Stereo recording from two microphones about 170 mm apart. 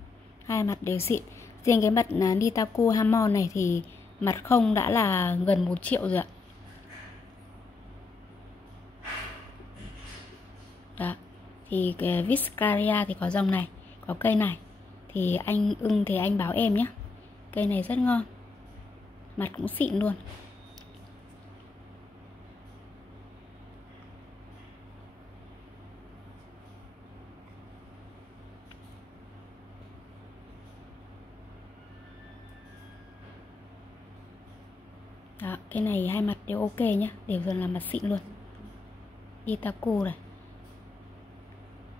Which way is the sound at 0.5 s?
15° left (ahead or behind).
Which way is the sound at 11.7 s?
10° left (ahead or behind).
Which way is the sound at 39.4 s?
10° left (ahead or behind).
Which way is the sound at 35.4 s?
10° left (ahead or behind).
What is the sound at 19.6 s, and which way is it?
A woman's voice, 10° left (ahead or behind).